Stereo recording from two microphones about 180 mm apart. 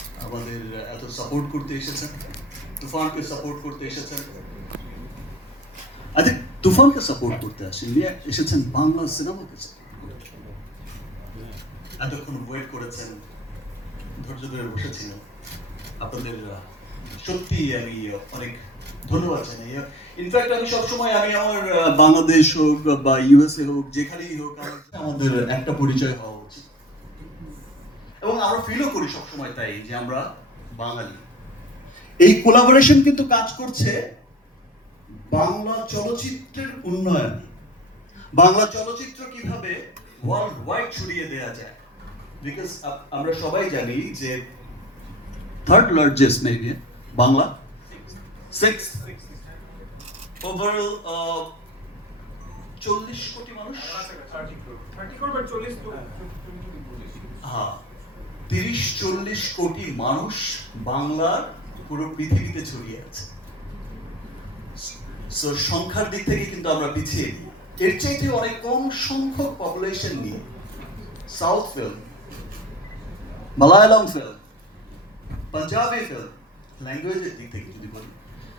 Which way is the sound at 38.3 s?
40° left (ahead or behind).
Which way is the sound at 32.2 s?
50° left (ahead or behind).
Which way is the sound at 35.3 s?
55° left (ahead or behind).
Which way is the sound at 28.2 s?
25° left (ahead or behind).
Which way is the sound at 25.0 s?
25° left (ahead or behind).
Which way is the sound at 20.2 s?
35° left (ahead or behind).